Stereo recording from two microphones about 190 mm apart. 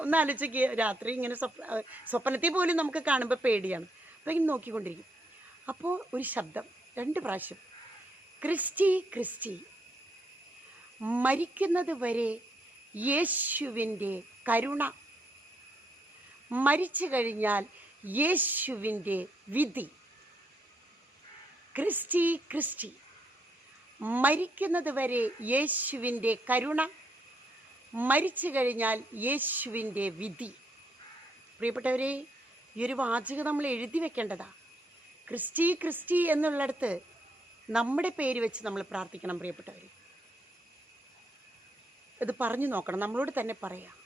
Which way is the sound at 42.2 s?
10° right (ahead or behind).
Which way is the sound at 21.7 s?
10° right (ahead or behind).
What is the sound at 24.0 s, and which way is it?
A woman's voice, 10° right (ahead or behind).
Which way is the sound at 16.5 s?
10° right (ahead or behind).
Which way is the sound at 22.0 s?
10° right (ahead or behind).